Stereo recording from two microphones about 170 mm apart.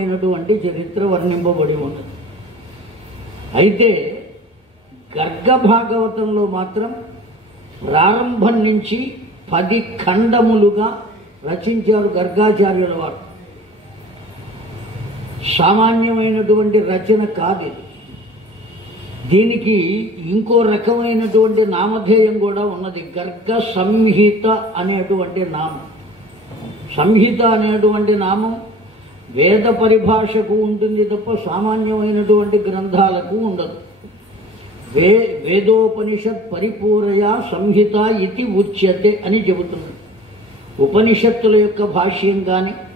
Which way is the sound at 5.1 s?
35° right (ahead or behind).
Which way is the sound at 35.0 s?
35° right (ahead or behind).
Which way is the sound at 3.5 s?
35° right (ahead or behind).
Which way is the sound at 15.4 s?
35° right (ahead or behind).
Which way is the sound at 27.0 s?
35° right (ahead or behind).